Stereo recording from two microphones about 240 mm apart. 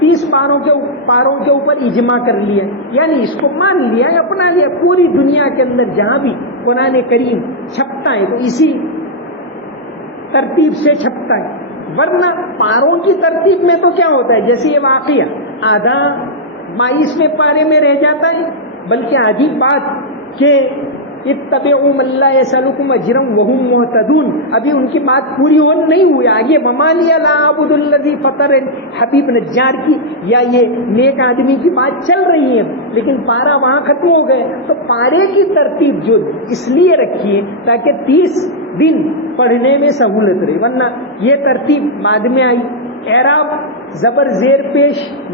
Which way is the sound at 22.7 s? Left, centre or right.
Left.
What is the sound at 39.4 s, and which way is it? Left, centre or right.
A woman's voice, left.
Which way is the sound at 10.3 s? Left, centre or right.
Left.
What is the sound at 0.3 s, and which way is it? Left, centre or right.
A woman's voice, left.